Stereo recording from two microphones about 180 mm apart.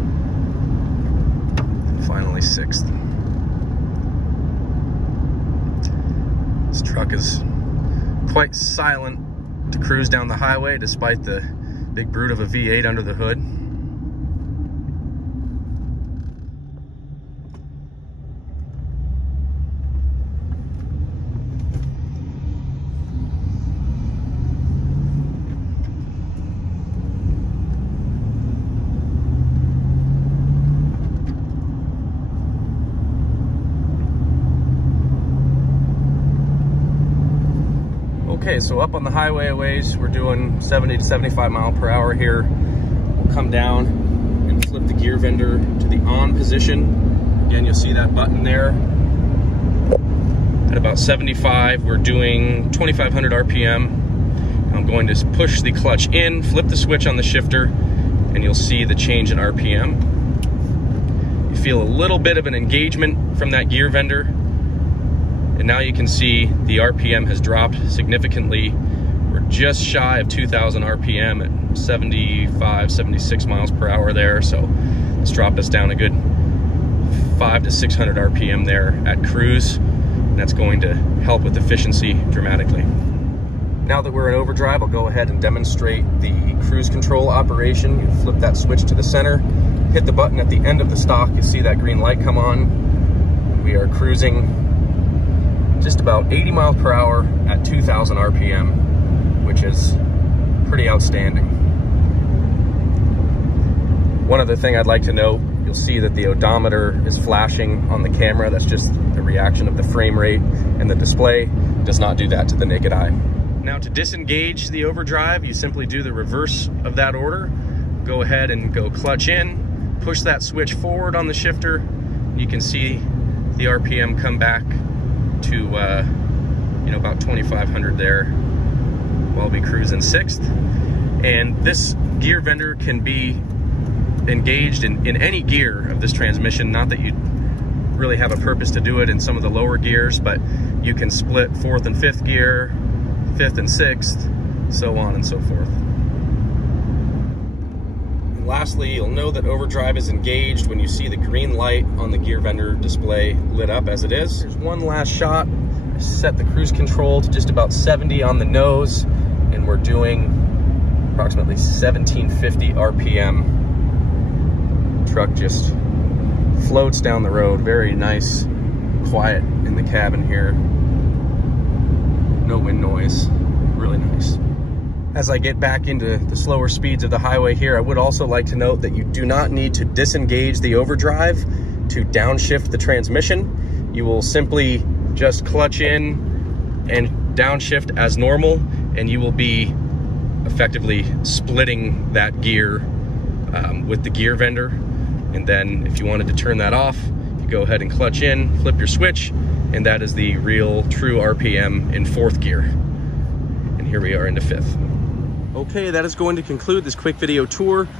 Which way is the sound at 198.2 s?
5° left (ahead or behind).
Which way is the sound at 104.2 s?
10° right (ahead or behind).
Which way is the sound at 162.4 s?
10° right (ahead or behind).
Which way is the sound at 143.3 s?
15° left (ahead or behind).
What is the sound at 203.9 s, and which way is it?
Speech, 5° left (ahead or behind).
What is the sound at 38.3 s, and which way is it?
Speech, 10° right (ahead or behind).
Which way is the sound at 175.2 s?
10° right (ahead or behind).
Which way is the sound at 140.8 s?
15° left (ahead or behind).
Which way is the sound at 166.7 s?
15° right (ahead or behind).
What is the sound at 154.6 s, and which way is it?
Speech, 10° right (ahead or behind).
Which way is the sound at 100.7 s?
10° right (ahead or behind).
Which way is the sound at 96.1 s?
10° right (ahead or behind).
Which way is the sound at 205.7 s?
5° right (ahead or behind).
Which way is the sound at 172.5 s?
5° right (ahead or behind).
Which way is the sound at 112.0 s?
25° right (ahead or behind).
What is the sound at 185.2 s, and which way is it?
Speech, 10° right (ahead or behind).